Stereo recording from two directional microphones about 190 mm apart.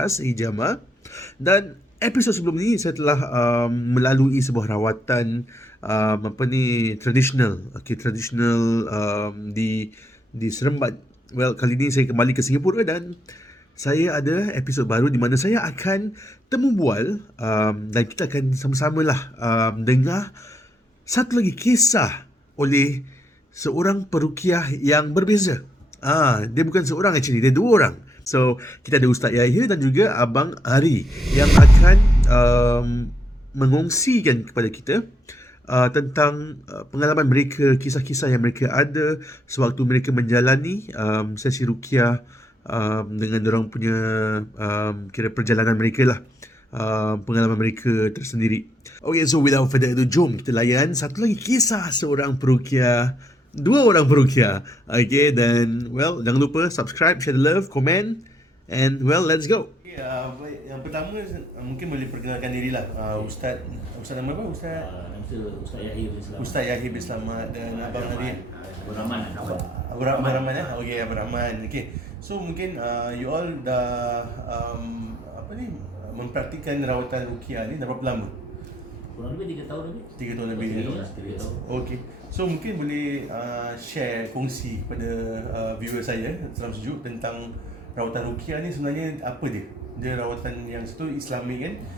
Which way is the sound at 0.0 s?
15° left (ahead or behind).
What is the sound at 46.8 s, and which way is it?
Speech, 15° left (ahead or behind).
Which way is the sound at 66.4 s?
50° right (ahead or behind).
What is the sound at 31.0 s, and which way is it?
Speech, centre (ahead or behind).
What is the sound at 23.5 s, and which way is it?
Speech, 15° left (ahead or behind).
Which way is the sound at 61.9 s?
45° right (ahead or behind).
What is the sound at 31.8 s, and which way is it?
Speech, 15° left (ahead or behind).